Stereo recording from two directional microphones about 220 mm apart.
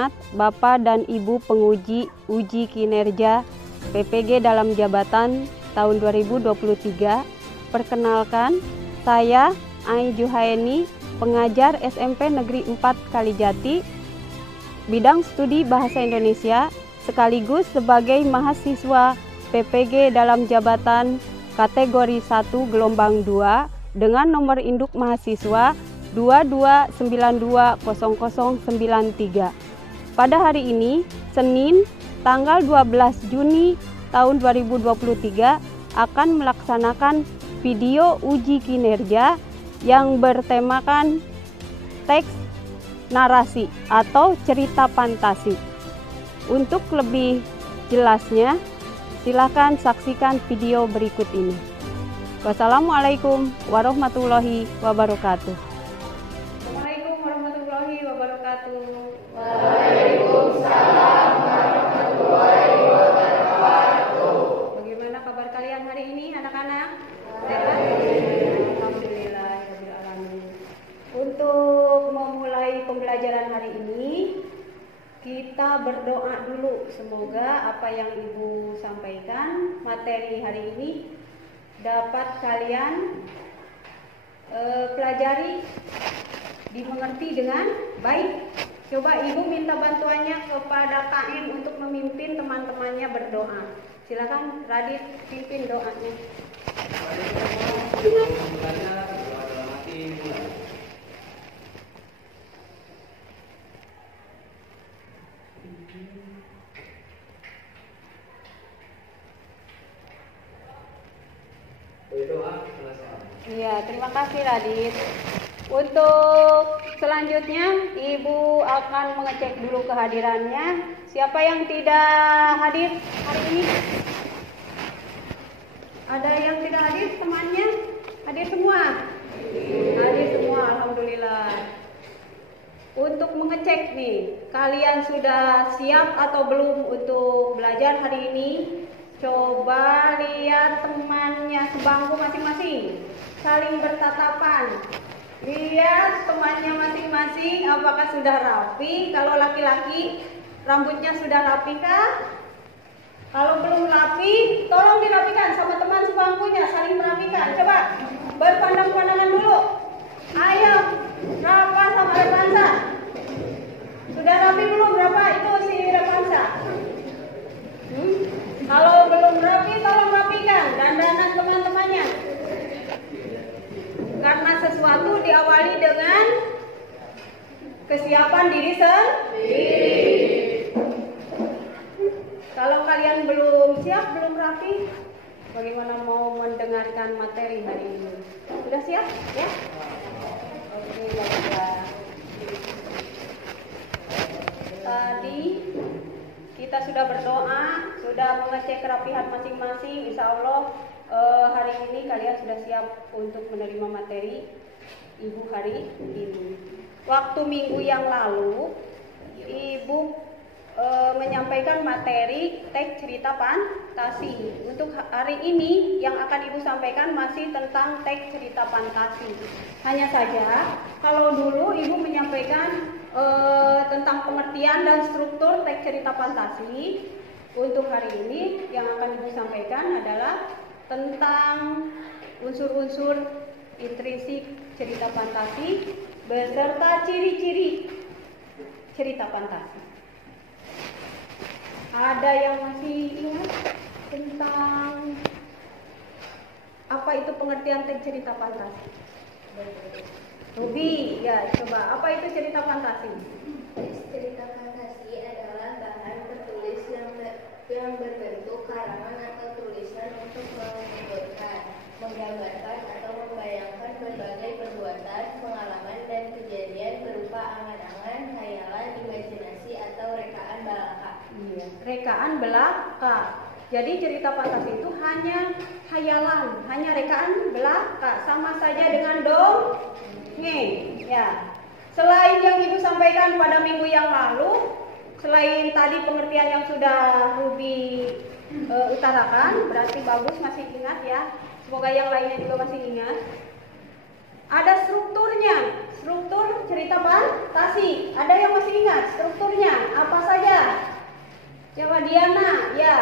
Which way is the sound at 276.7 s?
40° left (ahead or behind).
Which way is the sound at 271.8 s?
40° left (ahead or behind).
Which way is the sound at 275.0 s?
40° left (ahead or behind).